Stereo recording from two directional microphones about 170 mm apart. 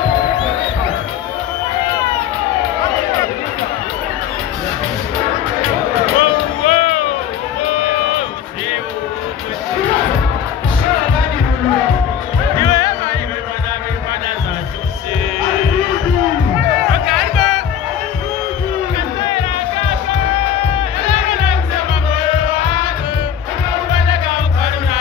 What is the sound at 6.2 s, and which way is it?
Music, 40° left (ahead or behind).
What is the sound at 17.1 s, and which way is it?
Music, centre (ahead or behind).